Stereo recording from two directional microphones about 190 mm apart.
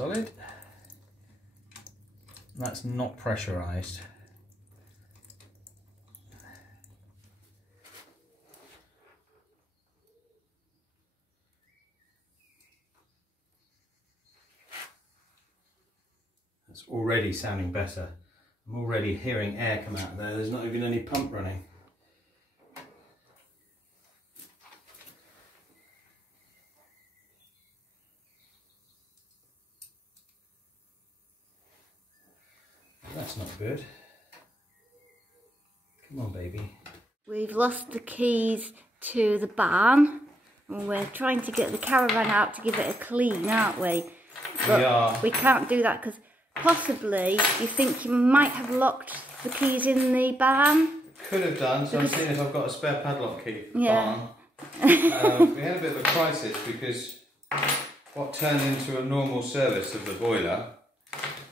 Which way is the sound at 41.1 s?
10° right (ahead or behind).